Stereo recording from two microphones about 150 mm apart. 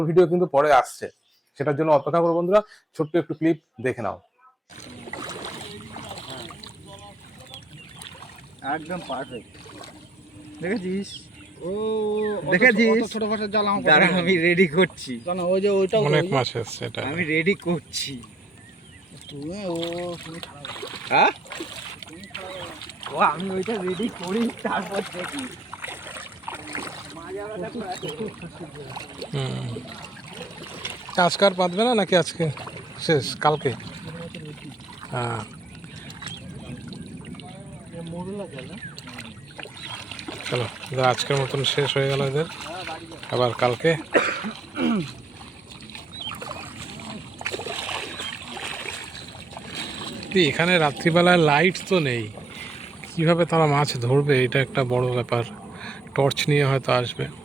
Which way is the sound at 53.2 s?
20° left (ahead or behind).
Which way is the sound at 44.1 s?
90° right.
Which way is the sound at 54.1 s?
5° left (ahead or behind).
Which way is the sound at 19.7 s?
25° left (ahead or behind).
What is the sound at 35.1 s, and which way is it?
Speech, 20° left (ahead or behind).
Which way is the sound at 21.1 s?
90° left.